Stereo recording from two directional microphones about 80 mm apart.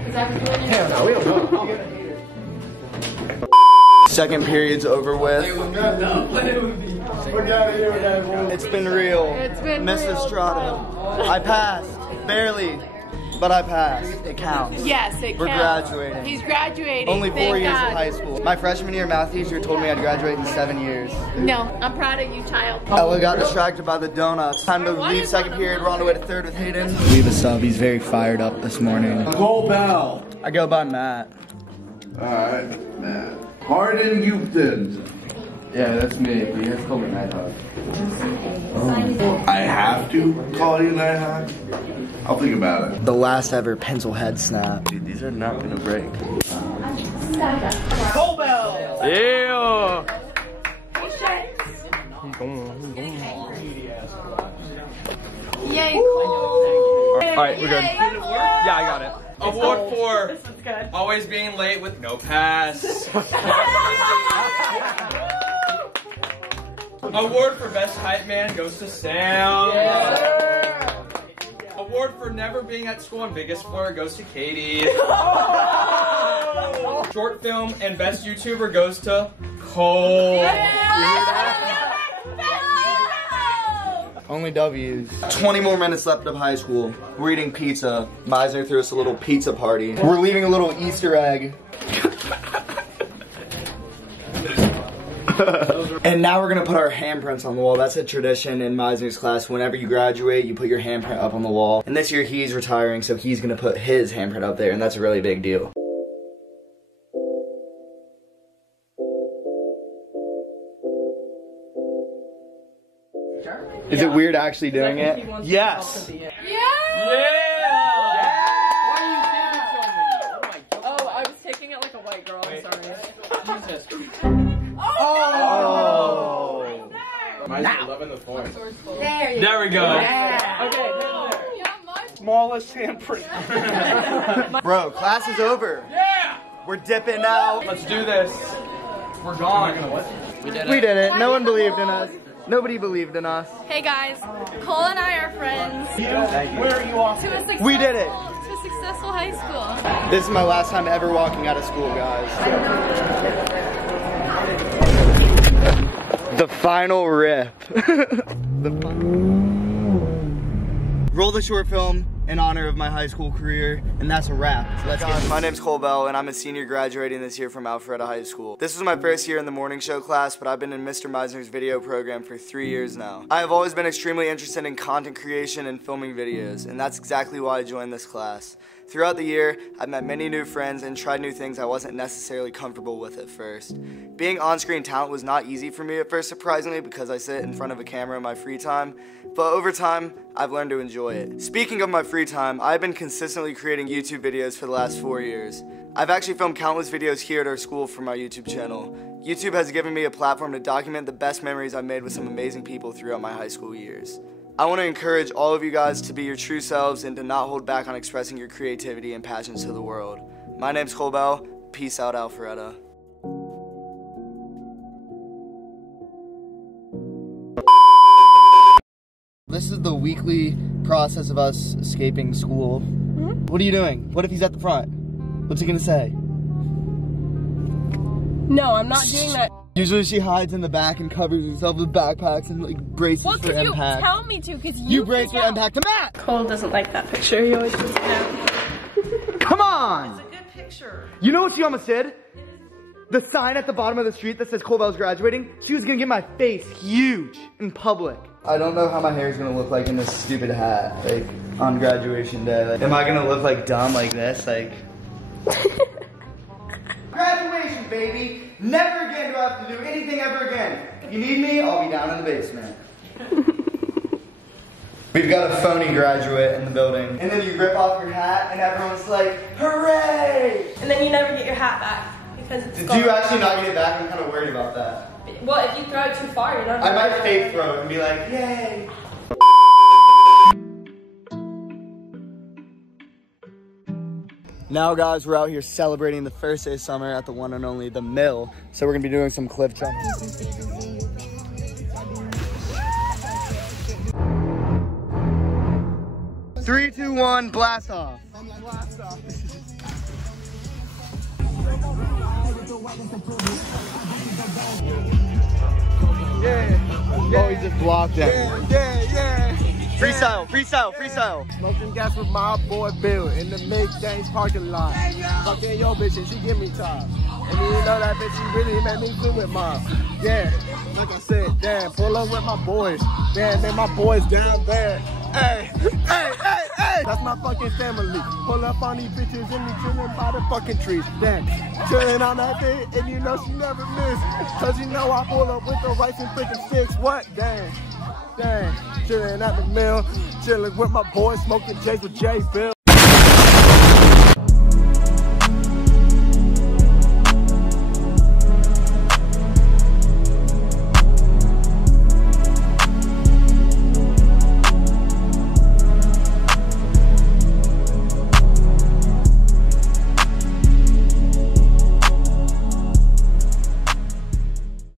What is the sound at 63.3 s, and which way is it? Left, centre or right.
Chicken, left.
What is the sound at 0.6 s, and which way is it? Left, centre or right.
A woman's voice, right.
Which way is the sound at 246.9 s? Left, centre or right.
Centre.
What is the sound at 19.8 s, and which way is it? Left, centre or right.
Speech, centre.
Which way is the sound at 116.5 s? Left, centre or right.
Right.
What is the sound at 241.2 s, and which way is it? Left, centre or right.
A man's voice, left.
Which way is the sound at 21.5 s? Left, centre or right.
Centre.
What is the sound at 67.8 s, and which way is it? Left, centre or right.
Chicken, left.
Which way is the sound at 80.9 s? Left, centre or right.
Left.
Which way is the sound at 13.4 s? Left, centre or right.
Centre.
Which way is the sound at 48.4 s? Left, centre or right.
Right.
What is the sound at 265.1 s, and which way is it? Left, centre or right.
A man's voice, centre.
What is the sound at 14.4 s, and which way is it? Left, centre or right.
Speech, centre.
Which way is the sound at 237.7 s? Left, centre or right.
Left.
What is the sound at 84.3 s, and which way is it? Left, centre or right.
A man's voice, centre.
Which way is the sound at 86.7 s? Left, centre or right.
Left.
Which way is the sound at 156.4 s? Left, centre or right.
Centre.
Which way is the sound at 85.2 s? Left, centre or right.
Centre.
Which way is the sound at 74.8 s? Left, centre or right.
Left.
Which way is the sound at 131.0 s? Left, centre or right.
Centre.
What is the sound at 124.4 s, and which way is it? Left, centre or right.
Music, right.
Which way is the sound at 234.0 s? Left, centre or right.
Left.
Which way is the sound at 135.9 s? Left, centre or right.
Right.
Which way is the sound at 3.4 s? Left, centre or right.
Centre.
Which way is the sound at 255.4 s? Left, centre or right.
Left.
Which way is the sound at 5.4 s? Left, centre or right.
Right.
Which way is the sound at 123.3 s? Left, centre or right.
Right.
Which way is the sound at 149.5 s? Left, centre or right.
Left.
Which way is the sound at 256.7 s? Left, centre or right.
Left.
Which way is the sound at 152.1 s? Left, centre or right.
Left.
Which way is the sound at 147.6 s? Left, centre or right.
Centre.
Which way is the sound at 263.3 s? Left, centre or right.
Left.